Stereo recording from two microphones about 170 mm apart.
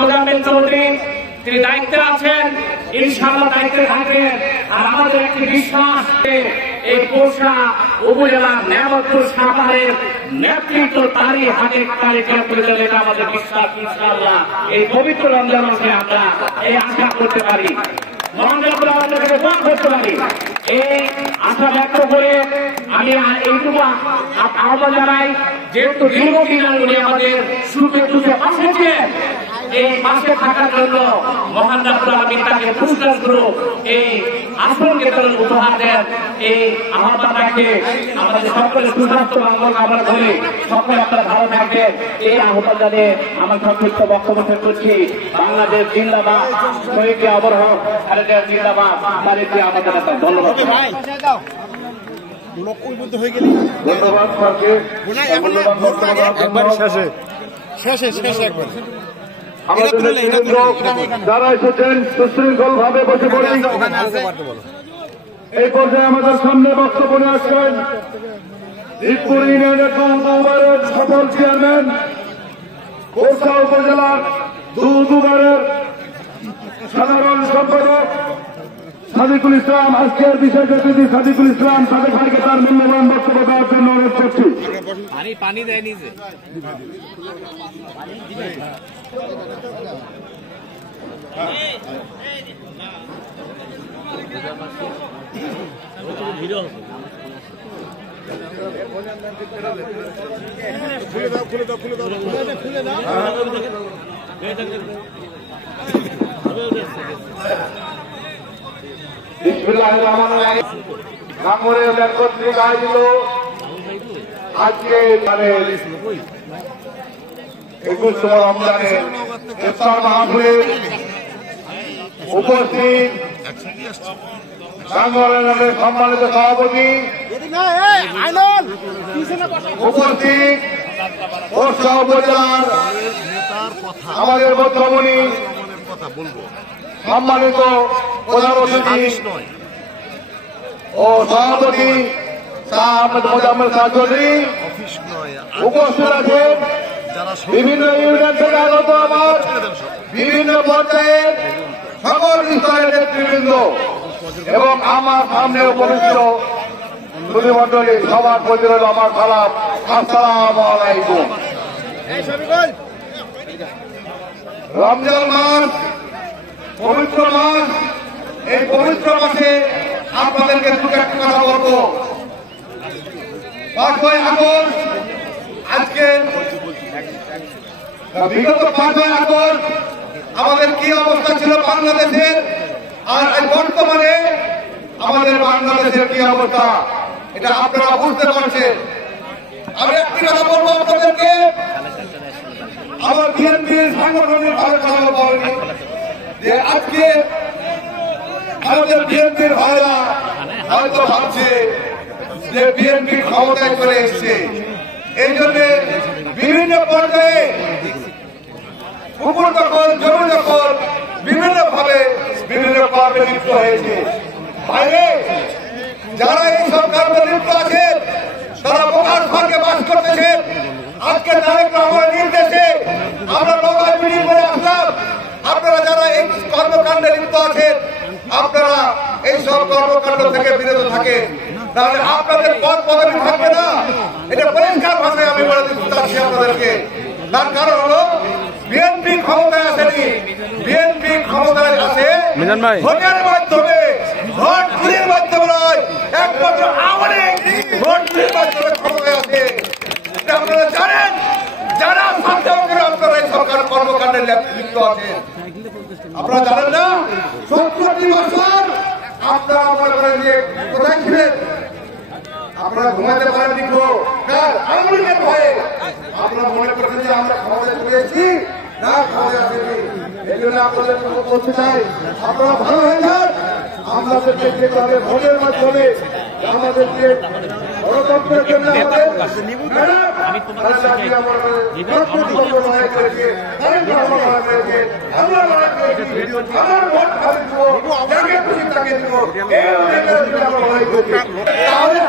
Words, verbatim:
চৌধুরী তিনি দায়িত্বে আছেন, ইনশাআল্লাহ দায়িত্বে থাকবেন। আর আমাদের একটি বিশ্বাস, এই পোষা উপজেলা নেয়ামতপুর সাভারের নেতৃত্ব তারই হাতে কার্যক্রম করে চলে, এটা আমাদের বিশ্বাস। ইনশাআল্লাহ এই পবিত্র রমজান মাসে আমরা এই আশা করতে পারি, করতে পারি, এই আশা ব্যক্ত করে আমি এইটুকু আহ্বান জানাই, যেহেতু দীর্ঘদিন উনি আমাদের সুখে দুঃখে পাশে ছিলেন, এই পাশে থাকার জন্য মহান রাব্বুল আলামিন তাকে পুরস্কার স্বরূপ এই আসনকে তারা উপহার দেন। এই আহ্বান রাখে আমাদের সকলের সুস্বাস্থ্য মঙ্গল কামনা করে সকলে আপনারা ভালো থাকবেন, এই আহ্বান জানিয়ে আমার সংক্ষিপ্ত বক্তব্য শেষ করছি। বাংলাদেশ জিন্দাবাদ, শহীদ অমর হোক, খালেদা জিন্দাবাদ, তাদেরকে আমাদের ধন্যবাদ। ধন্যবাদ শেষে শেষে শেষে একবার যারা এসেছেন সুশৃঙ্খল ভাবে বসে পড়ে। এই পর্যায়ে আমাদের সামনে বক্তব্য নিয়ে আসছেন ঈদপুর ইউনিয়নের দুবারের সফল চেয়ারম্যান, পোষা উপজেলার দুবারের সাধারণ সম্পাদক সাদিকুল ইসলাম। আজকের বিশেষ অতিথি সাদিকুল ইসলাম, সাদেক ভাইকে তার মূল্যবান বক্তব্য দেওয়ার জন্য অনুরোধ করছি। পানি দেয়নি যে খুলে দাও খুলে দাও খুলে দাও খুলে দাও বিসমিল্লাহির রহমানির রহিম। মেম্বরের কর্তৃক আয়োজিত আজকে একুশতম রমজানের ইফতার মাহফিলে উপস্থিত গাঙ্গলের সম্মানিত সভাপতি, উপস্থিত পোষা উপজেলার আমাদের বর্তমানী সম্মানিত প্রধান অতিথি ও সভাপতি আহমেদ মোজাম্মেল খান চৌধুরী, উপস্থিত আছেন বিভিন্ন ইউনিয়ন থেকে আগত আমার বিভিন্ন পর্যায়ের সকল স্তরের নেতৃবৃন্দ এবং আমার সামনে উপস্থিত প্রতিমন্ডলী সবার প্রতি হল আমার সালাম, আসসালামু আলাইকুম। রমজান মাস পবিত্র মাস, এই পবিত্র মাসে আপনাদেরকে দুটো একটা কথা বলবো। পাঁচই আগস্ট, আজকে বিগত পাঁচই আগস্ট আমাদের কি অবস্থা ছিল বাংলাদেশের, আর বর্তমানে আমাদের বাংলাদেশের কি অবস্থা এটা আপনারা বুঝতে পারছেন। আমি একটি কথা বলবো আপনাদেরকে, আমার বিএনপির সাংগঠনিক ভাবে কথা বলেনি যে আজকে আমাদের বিএনপির ভাইরা হয়তো ভাবছে যে বিএনপি ক্ষমতায় চলে এসছে, এই জন্য বিভিন্ন পর্যায়ে পুকুর দখল, জমি দখল বিভিন্ন ভাবে বিভিন্ন কর্মে লিপ্ত হয়েছে। বাইরে যারা এই সব কর্মে লিপ্ত আছেন তারা বোকার সঙ্গে বাস করতেছেন। আজকে তারেক রহমানের নির্দেশে আমরা নৌকায় মিটিং করে আসলাম, আপনারা যারা এই কর্মকাণ্ডে লিপ্ত আছেন আপনারা এই সব কর্মকাণ্ড থেকে বিরত থাকেন, তাহলে আপনাদের পদ পদবি থাকবে না। এটা পরিষ্কার ভাবে আমি বলে দিতে চাচ্ছি আপনাদেরকে। তার কারণ হলো বিএনপি ক্ষমতায় আসেনি, বিএনপি ক্ষমতায় আছে ভোটের মাধ্যমে, ভোট চুরির মাধ্যমে নয়, একমাত্র আওয়ামী ভোট চুরির মাধ্যমে ক্ষমতায় আছে। আপনারা জানেন যারা সন্দেহকে আপনারা এই সরকার কর্মকাণ্ডে লিপ্ত আছেন, আপনারা জানেন না সত্তরটি বছর আপনারা মনে করেন যে কোথায় ছিলেন, আপনারা ঘুমাতে পারেন দিঘো আমেরিকার ভয়ে আপনারা মনে করছেন যে আমরা ক্ষমতায় চলে এসেছি, না ক্ষমতায় আসেনি। এই জন্য আপনাদের বলতে চাই আপনারা ভালো হয়ে যান। আমাদেরকে যেতে হবে ভোটের মাধ্যমে, আমাদেরকে গণতন্ত্রের জন্য আমরা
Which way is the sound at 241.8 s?
15° left (ahead or behind).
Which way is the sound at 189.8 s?
35° left (ahead or behind).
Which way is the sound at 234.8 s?
15° left (ahead or behind).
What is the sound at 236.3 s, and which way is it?
A man's voice, 15° left (ahead or behind).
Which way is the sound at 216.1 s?
15° left (ahead or behind).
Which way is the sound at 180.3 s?
20° left (ahead or behind).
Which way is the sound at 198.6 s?
60° left (ahead or behind).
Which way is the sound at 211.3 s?
10° left (ahead or behind).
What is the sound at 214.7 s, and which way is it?
A man's voice, 10° left (ahead or behind).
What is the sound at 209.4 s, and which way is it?
A man's voice, 10° left (ahead or behind).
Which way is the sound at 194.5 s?
65° left (ahead or behind).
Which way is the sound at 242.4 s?
5° right (ahead or behind).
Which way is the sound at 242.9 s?
15° left (ahead or behind).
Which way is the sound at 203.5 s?
25° left (ahead or behind).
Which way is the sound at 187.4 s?
20° left (ahead or behind).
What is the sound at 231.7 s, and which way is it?
A man's voice, 15° left (ahead or behind).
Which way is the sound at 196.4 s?
70° left (ahead or behind).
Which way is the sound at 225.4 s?
20° left (ahead or behind).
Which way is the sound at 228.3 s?
20° left (ahead or behind).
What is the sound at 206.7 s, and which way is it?
A man's voice, 15° left (ahead or behind).